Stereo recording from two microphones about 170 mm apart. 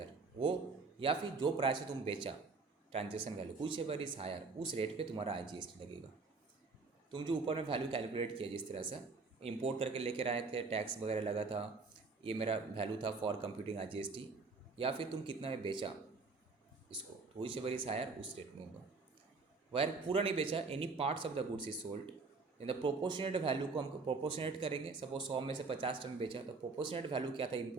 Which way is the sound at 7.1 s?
30° right (ahead or behind).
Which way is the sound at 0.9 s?
30° right (ahead or behind).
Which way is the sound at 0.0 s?
35° right (ahead or behind).